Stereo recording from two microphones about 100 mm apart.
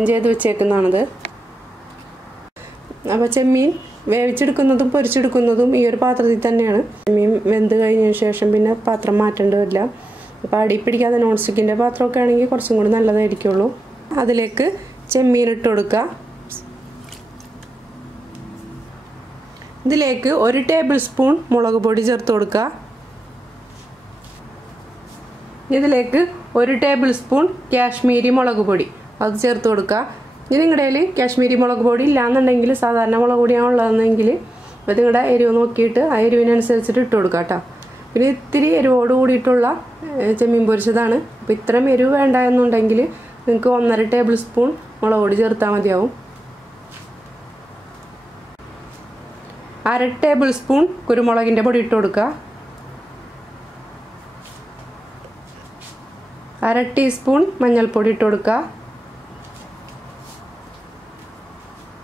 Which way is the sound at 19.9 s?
35° right (ahead or behind).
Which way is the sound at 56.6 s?
15° right (ahead or behind).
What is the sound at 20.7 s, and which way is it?
A woman's voice, 25° right (ahead or behind).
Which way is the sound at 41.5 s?
25° right (ahead or behind).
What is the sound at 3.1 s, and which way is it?
A woman's voice, 30° right (ahead or behind).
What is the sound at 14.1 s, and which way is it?
A woman's voice, 35° right (ahead or behind).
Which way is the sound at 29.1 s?
30° right (ahead or behind).